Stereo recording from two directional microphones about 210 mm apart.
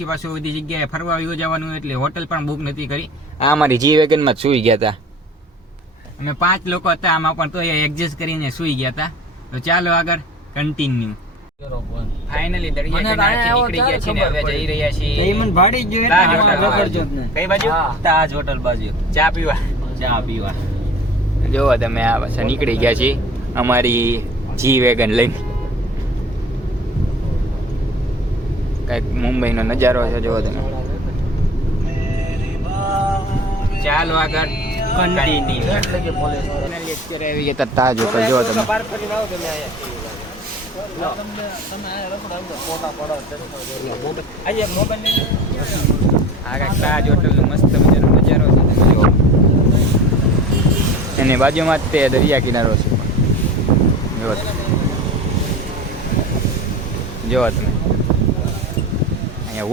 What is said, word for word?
પાછું બધી જગ્યાએ ફરવા આવ્યો જવાનું એટલે હોટલ પણ બુક નથી કરી. આ અમારી જી વેગનમાં જ સુઈ ગયા હતા. અમે પાંચ લોકો હતા આમાં પણ તો એડજસ્ટ કરીને સુઈ ગયા હતા. તો ચાલો આગળ કન્ટિન્યુ. ફાઇનલી દરિયા કિનારે નીકળી ગયા છીએ ને હવે જઈ રહ્યા છીએ ઈમન ભાડી જ જોઈએ ને કઈ બાજુ તાજ હોટલ બાજુ ચા પીવા ચા પીવા. જો તમે આ પાછા નીકળી ગયા છીએ અમારી જી વેગન લઈને. કઈક મુંબઈ નો નજારો છે જો તમે. ચાલો આગળ કન્ટિન્યુ. અત્યારે આવી ગયા તાજ હોટલ જો તમે. તાજ હોટલ નો મસ્ત મજાનો નજારો છે. એની બાજુમાં જ તે દરિયા કિનારો છે. જો જો તમે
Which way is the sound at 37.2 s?
40° left (ahead or behind).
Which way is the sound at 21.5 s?
5° right (ahead or behind).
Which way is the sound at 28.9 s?
5° right (ahead or behind).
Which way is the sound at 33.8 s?
5° left (ahead or behind).